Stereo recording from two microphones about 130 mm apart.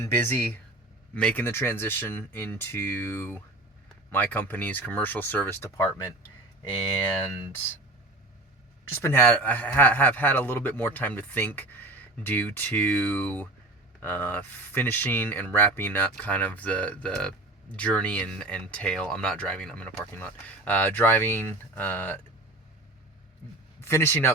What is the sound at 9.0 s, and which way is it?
A man's voice, 15° left (ahead or behind).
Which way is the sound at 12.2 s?
15° left (ahead or behind).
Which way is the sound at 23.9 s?
20° left (ahead or behind).